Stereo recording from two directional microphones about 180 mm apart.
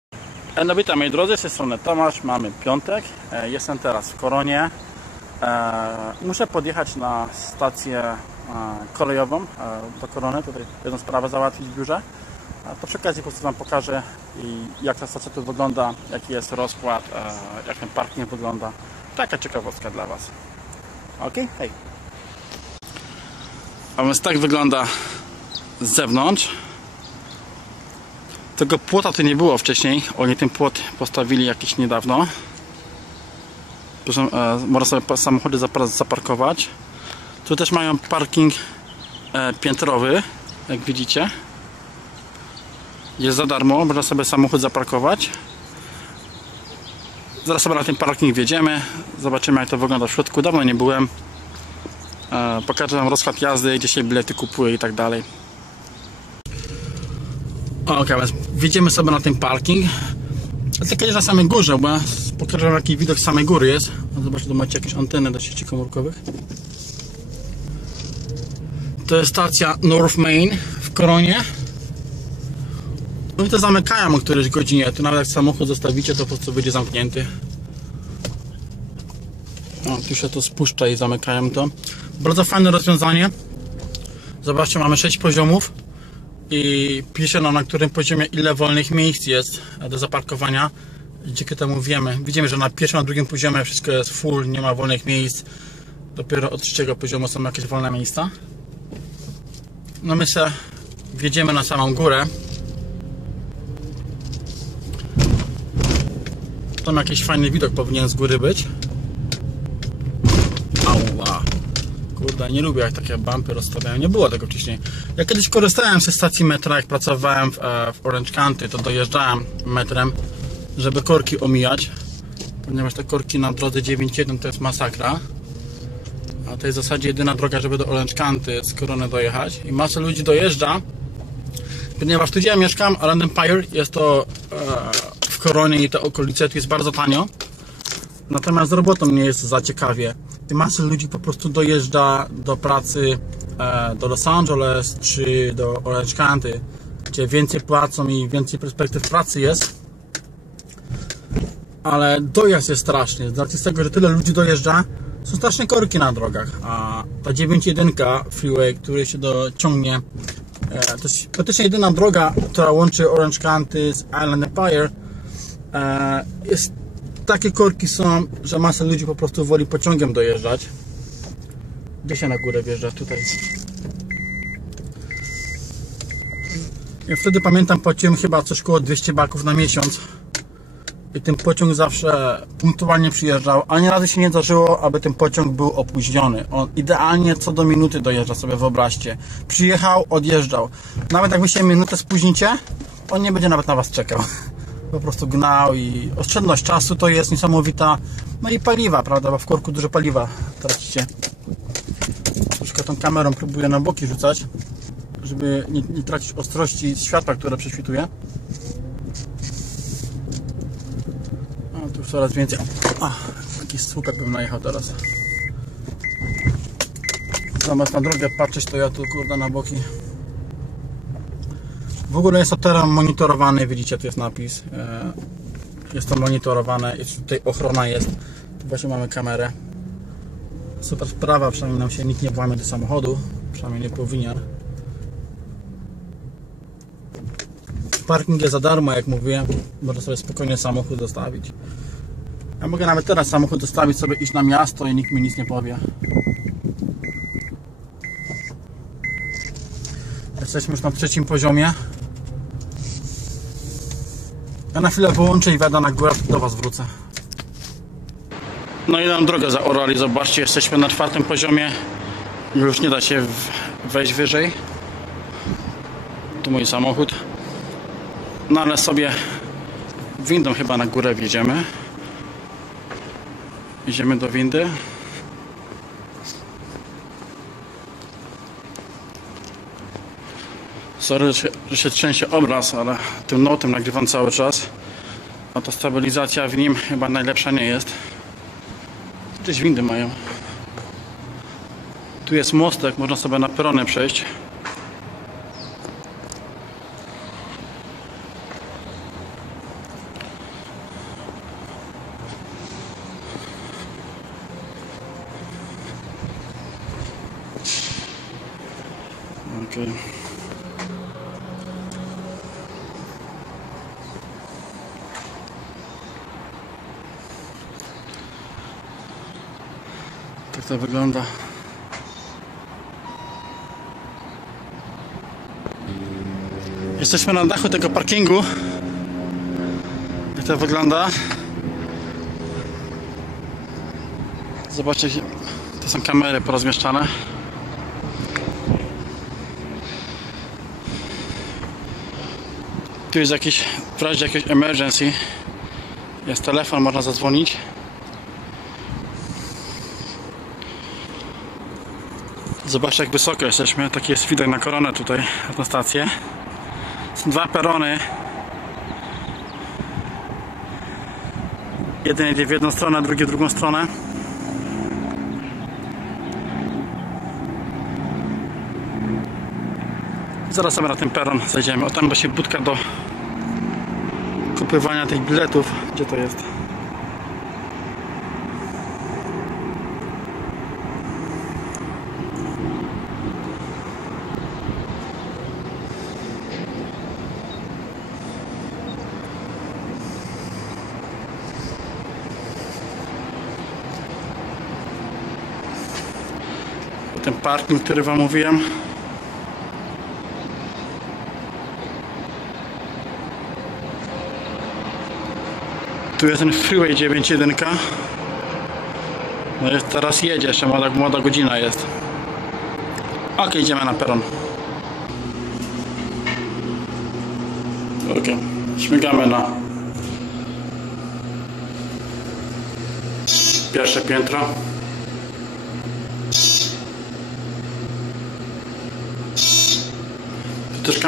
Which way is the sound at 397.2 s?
10° right (ahead or behind).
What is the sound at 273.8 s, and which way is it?
Speech, 10° right (ahead or behind).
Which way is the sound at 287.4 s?
15° right (ahead or behind).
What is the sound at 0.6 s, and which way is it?
Speech, 5° right (ahead or behind).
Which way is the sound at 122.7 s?
5° left (ahead or behind).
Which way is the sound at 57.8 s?
5° right (ahead or behind).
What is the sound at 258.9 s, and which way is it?
A man's voice, 10° right (ahead or behind).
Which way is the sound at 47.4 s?
5° right (ahead or behind).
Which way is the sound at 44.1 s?
Centre (ahead or behind).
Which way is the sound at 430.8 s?
10° right (ahead or behind).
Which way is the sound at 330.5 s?
10° right (ahead or behind).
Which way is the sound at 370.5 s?
15° right (ahead or behind).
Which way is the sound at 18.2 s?
10° right (ahead or behind).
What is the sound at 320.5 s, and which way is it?
Speech, 20° right (ahead or behind).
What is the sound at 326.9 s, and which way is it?
Speech, 5° right (ahead or behind).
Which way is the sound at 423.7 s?
Centre (ahead or behind).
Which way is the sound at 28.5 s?
5° right (ahead or behind).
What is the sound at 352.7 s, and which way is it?
Speech, 15° right (ahead or behind).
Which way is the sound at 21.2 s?
15° right (ahead or behind).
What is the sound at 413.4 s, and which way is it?
A man's voice, 5° right (ahead or behind).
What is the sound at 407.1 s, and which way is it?
Speech, 5° right (ahead or behind).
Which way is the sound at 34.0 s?
5° right (ahead or behind).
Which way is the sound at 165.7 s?
10° right (ahead or behind).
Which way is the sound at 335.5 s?
20° right (ahead or behind).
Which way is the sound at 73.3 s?
Centre (ahead or behind).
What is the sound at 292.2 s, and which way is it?
A man's voice, 20° right (ahead or behind).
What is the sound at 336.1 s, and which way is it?
Speech, 10° right (ahead or behind).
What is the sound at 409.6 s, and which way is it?
A man's voice, 5° right (ahead or behind).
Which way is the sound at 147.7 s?
10° right (ahead or behind).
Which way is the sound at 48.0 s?
5° right (ahead or behind).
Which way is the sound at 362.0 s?
10° right (ahead or behind).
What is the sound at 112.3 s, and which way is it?
Speech, 5° right (ahead or behind).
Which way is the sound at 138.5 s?
10° right (ahead or behind).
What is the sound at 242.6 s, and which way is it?
A man's voice, 15° right (ahead or behind).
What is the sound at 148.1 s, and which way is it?
Speech, 25° right (ahead or behind).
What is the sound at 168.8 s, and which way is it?
Speech, 20° right (ahead or behind).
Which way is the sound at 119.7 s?
5° right (ahead or behind).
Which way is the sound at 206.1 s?
20° right (ahead or behind).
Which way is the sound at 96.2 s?
5° left (ahead or behind).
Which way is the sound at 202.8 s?
10° right (ahead or behind).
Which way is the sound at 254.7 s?
20° right (ahead or behind).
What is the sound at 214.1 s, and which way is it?
Speech, 20° right (ahead or behind).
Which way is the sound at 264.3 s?
30° right (ahead or behind).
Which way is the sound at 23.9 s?
Centre (ahead or behind).